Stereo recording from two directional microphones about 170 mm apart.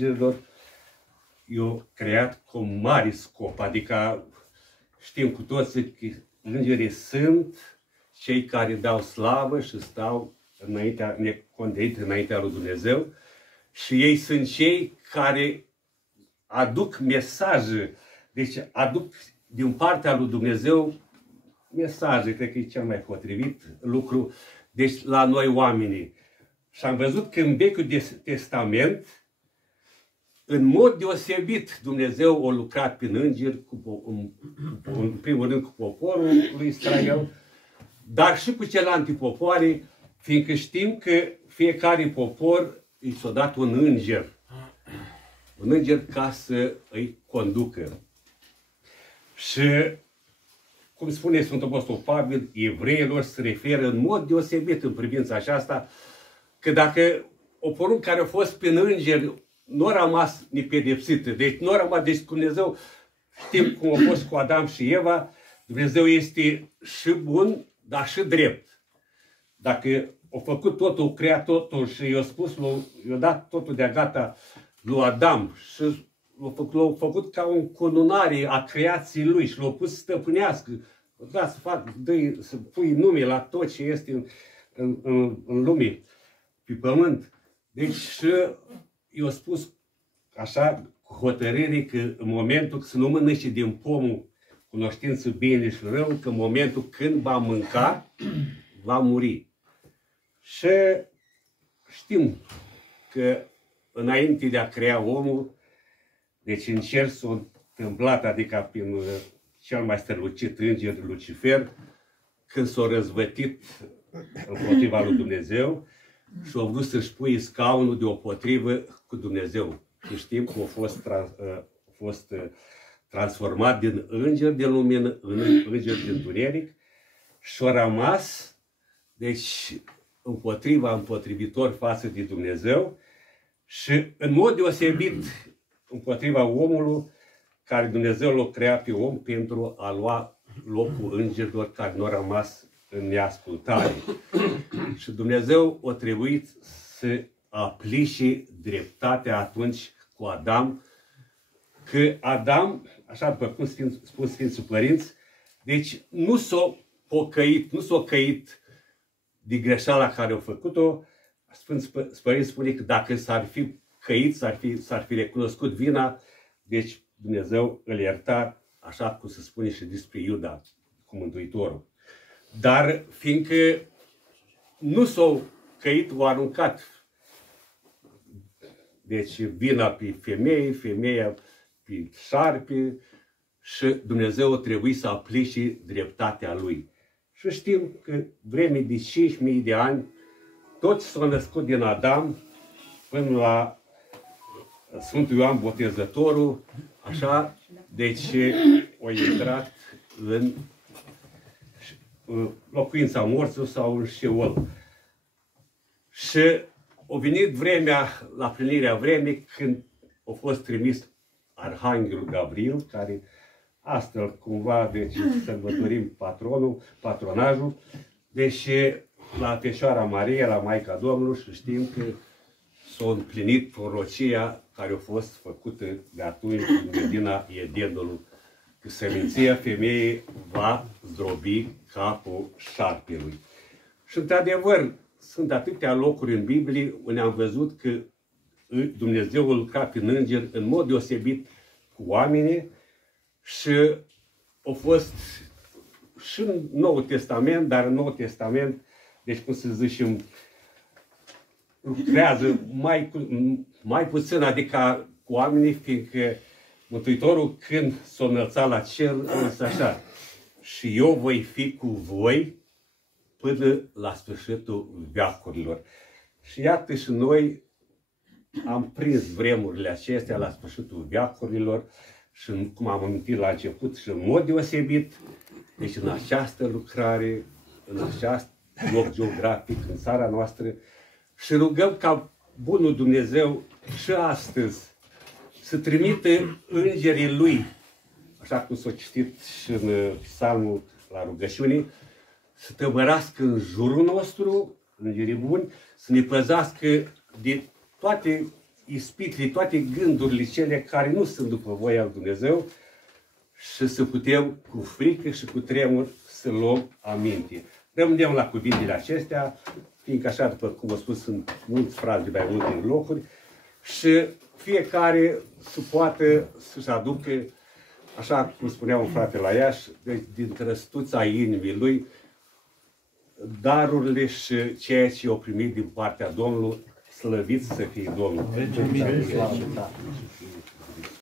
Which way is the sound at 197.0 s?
5° left (ahead or behind).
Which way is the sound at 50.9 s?
Centre (ahead or behind).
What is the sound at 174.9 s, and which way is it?
Speech, centre (ahead or behind).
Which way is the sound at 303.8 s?
Centre (ahead or behind).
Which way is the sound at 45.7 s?
Centre (ahead or behind).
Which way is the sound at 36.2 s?
25° left (ahead or behind).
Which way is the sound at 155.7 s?
Centre (ahead or behind).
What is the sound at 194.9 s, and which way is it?
A man's voice, centre (ahead or behind).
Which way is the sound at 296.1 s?
Centre (ahead or behind).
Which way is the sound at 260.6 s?
Centre (ahead or behind).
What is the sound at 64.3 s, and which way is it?
Speech, centre (ahead or behind).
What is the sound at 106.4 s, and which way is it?
Speech, centre (ahead or behind).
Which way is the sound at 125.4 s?
20° left (ahead or behind).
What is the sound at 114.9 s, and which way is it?
Speech, centre (ahead or behind).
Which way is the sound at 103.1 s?
Centre (ahead or behind).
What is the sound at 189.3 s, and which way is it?
A man's voice, centre (ahead or behind).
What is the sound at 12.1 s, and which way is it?
Speech, centre (ahead or behind).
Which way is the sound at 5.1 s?
Centre (ahead or behind).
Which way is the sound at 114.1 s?
55° right (ahead or behind).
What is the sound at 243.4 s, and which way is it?
Speech, centre (ahead or behind).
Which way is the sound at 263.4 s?
Centre (ahead or behind).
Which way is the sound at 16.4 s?
Centre (ahead or behind).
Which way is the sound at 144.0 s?
15° right (ahead or behind).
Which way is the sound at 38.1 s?
Centre (ahead or behind).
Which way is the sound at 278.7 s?
60° right (ahead or behind).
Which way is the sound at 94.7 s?
Centre (ahead or behind).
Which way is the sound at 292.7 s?
Centre (ahead or behind).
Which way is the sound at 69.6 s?
Centre (ahead or behind).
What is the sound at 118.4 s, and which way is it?
Speech, centre (ahead or behind).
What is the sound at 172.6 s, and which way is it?
Speech, centre (ahead or behind).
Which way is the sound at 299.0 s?
Centre (ahead or behind).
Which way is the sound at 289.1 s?
5° left (ahead or behind).